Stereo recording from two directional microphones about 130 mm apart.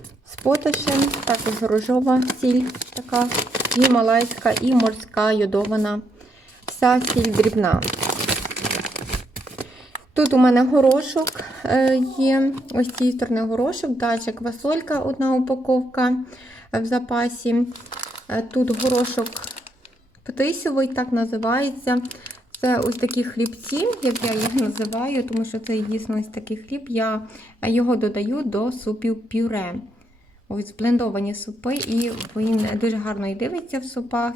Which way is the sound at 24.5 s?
15° left (ahead or behind).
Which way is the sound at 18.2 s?
10° left (ahead or behind).